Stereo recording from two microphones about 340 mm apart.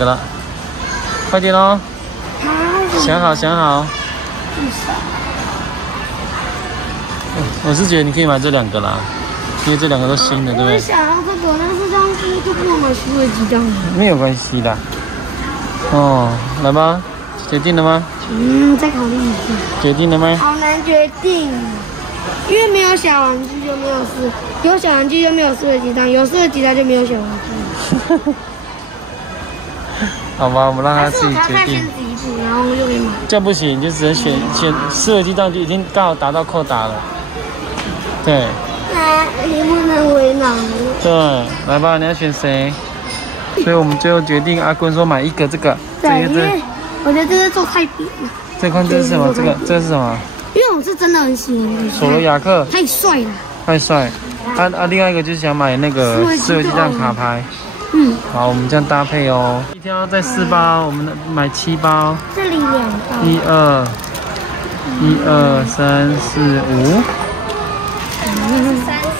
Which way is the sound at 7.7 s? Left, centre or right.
Centre.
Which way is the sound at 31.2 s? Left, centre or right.
Right.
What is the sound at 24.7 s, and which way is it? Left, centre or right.
A woman's voice, right.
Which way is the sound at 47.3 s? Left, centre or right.
Centre.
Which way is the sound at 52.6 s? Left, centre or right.
Centre.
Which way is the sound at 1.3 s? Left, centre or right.
Centre.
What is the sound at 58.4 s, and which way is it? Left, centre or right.
Speech, centre.